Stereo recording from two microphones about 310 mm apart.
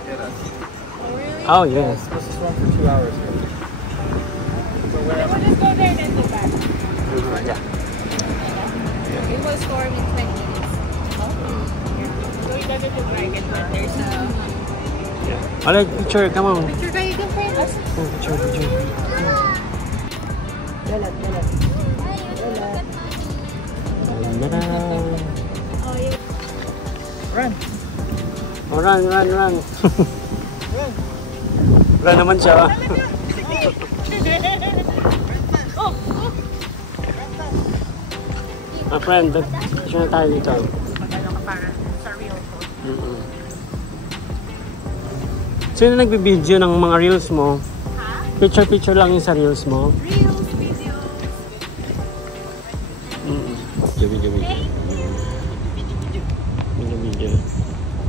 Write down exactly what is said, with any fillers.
Oh, really? Oh, yeah. yeah. It's supposed to swim for two hours here. So we'll just go there and then go back. Mm-hmm. Yeah. yeah. It will storm in twenty minutes. Oh. So we gotta do private matters. Yeah. I like picture, come on. Picture kayo ka, friend. Oh, picture, picture. Dalat, dalat. Dalat. Dalat. Oh, yeah. Run. Oh, run, run, run. Run. Run naman siya. Oh, oh. My friend, picture na tayo dito. Magano ka para sa real phone. Mm-hmm. Sino nagbibideo ng mga reels mo? Ha? Picture-picture lang yung sa reels mo? Reels, videos. Mm-hmm. Video, video, video. Video, video.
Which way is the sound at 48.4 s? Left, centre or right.
Centre.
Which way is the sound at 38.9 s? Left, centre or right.
Centre.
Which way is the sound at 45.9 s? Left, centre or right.
Centre.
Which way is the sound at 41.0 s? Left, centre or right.
Centre.